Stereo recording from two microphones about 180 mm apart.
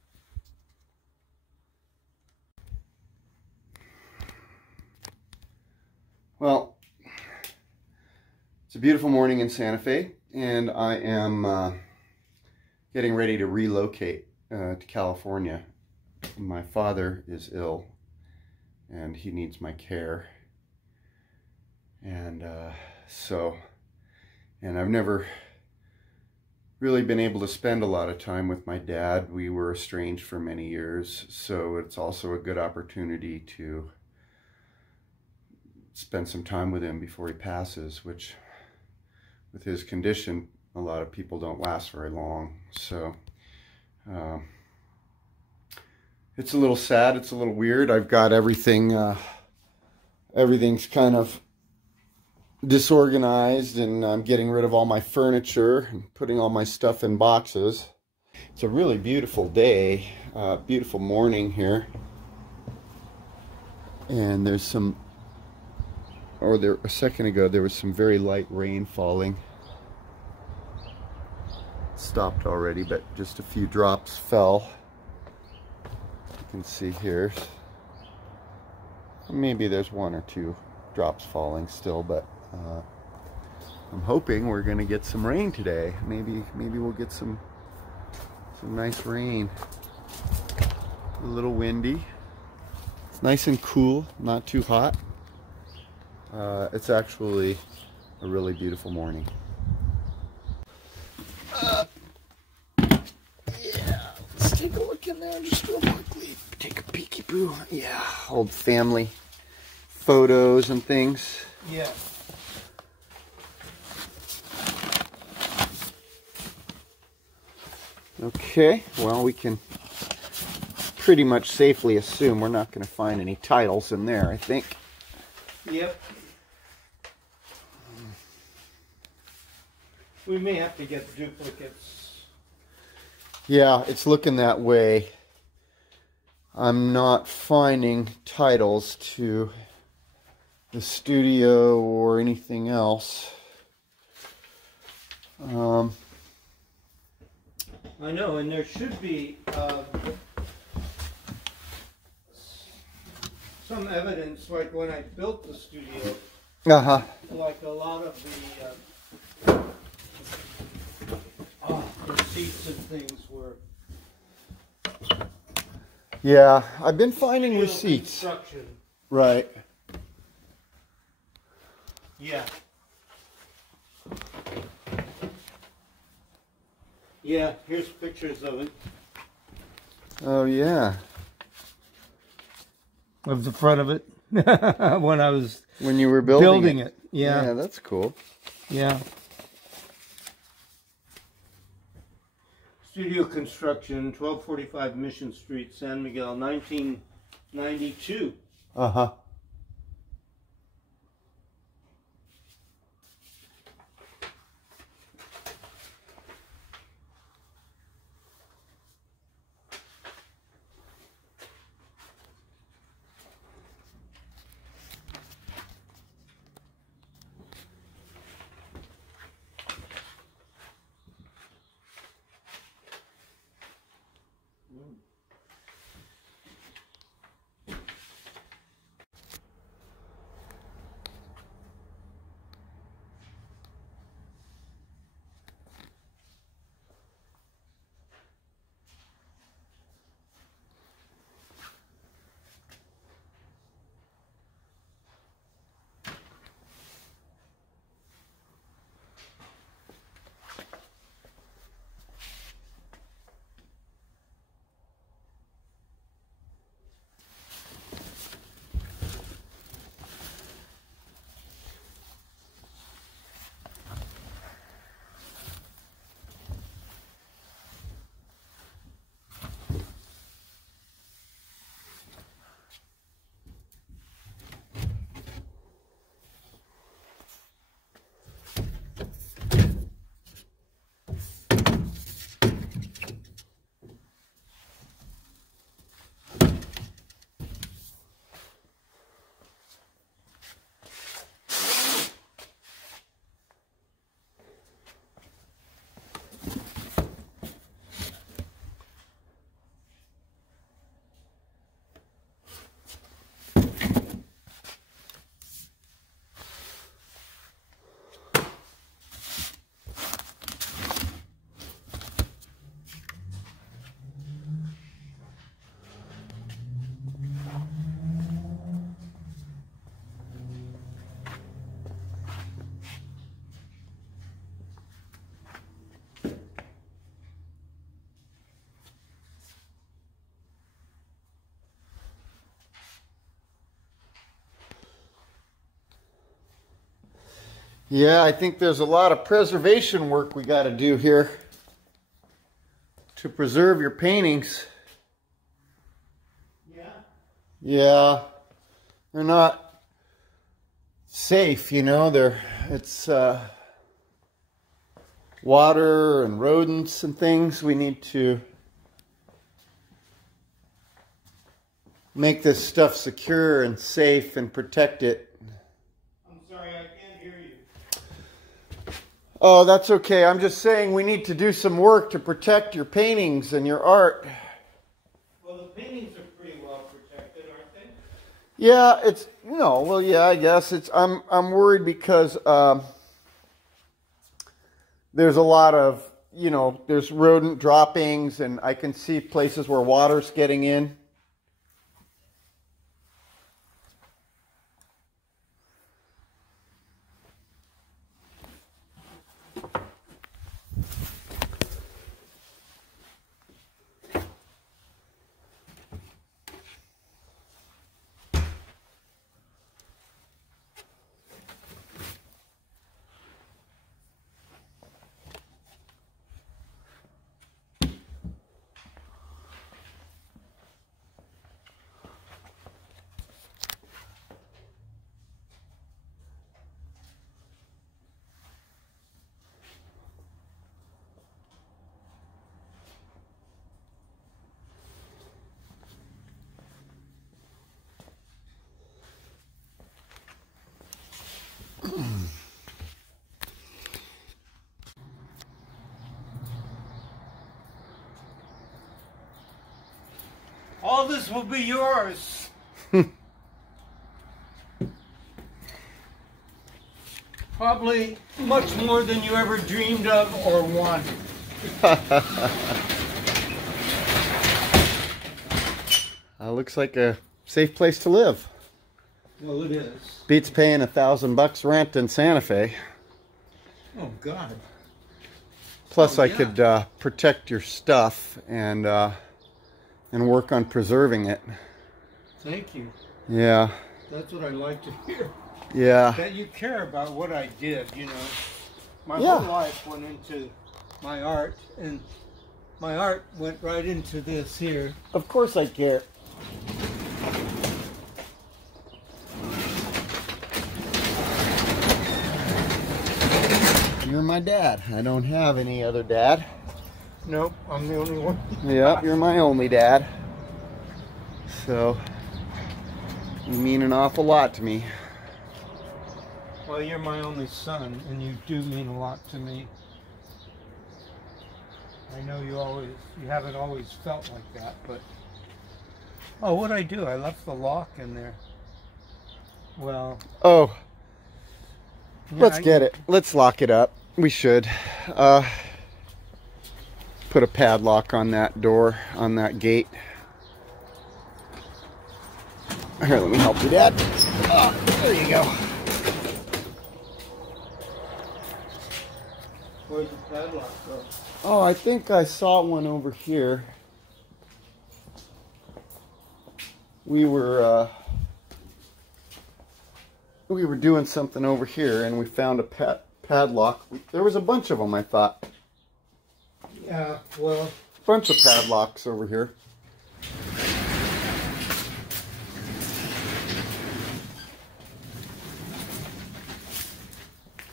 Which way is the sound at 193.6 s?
10° left (ahead or behind).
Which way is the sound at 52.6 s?
25° right (ahead or behind).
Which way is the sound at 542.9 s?
Centre (ahead or behind).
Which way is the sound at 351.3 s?
20° right (ahead or behind).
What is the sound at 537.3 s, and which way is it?
Speech, 10° right (ahead or behind).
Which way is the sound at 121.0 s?
5° left (ahead or behind).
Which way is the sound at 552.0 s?
20° left (ahead or behind).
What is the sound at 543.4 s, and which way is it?
Speech, 25° left (ahead or behind).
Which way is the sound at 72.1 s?
15° right (ahead or behind).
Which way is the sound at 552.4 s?
35° left (ahead or behind).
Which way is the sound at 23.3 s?
10° right (ahead or behind).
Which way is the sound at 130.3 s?
55° right (ahead or behind).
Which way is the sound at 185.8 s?
Centre (ahead or behind).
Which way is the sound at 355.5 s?
20° right (ahead or behind).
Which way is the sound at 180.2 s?
10° left (ahead or behind).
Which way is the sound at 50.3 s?
35° right (ahead or behind).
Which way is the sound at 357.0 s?
15° right (ahead or behind).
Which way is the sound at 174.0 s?
5° right (ahead or behind).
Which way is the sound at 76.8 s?
15° right (ahead or behind).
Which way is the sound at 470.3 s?
15° right (ahead or behind).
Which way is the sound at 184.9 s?
35° right (ahead or behind).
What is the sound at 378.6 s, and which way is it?
A man's voice, 25° left (ahead or behind).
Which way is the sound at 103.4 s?
15° left (ahead or behind).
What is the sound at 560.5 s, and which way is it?
Speech, 20° left (ahead or behind).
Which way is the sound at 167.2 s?
40° left (ahead or behind).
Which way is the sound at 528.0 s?
10° right (ahead or behind).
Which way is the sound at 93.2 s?
45° right (ahead or behind).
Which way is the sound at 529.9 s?
15° right (ahead or behind).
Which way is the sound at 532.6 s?
20° right (ahead or behind).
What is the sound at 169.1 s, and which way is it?
Speech, 35° left (ahead or behind).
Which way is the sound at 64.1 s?
25° right (ahead or behind).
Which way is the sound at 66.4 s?
55° right (ahead or behind).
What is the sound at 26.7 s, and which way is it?
Speech, 5° right (ahead or behind).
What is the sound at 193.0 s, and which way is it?
Speech, 25° left (ahead or behind).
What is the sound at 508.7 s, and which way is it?
Speech, 10° left (ahead or behind).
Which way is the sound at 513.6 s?
10° right (ahead or behind).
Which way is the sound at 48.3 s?
25° right (ahead or behind).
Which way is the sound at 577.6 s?
Centre (ahead or behind).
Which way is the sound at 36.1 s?
10° right (ahead or behind).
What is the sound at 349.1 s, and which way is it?
Speech, 15° right (ahead or behind).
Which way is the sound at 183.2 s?
20° right (ahead or behind).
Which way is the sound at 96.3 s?
15° right (ahead or behind).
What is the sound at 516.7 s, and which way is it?
Speech, centre (ahead or behind).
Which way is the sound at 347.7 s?
30° right (ahead or behind).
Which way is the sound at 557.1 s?
30° left (ahead or behind).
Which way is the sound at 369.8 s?
10° right (ahead or behind).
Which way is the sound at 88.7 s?
15° right (ahead or behind).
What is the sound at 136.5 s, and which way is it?
Speech, 25° left (ahead or behind).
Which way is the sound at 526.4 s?
10° right (ahead or behind).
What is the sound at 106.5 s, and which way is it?
Speech, 10° left (ahead or behind).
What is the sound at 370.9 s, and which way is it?
A man's voice, 20° left (ahead or behind).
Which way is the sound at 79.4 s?
10° right (ahead or behind).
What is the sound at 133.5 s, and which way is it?
Speech, 25° left (ahead or behind).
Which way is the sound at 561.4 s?
5° left (ahead or behind).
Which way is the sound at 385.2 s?
15° left (ahead or behind).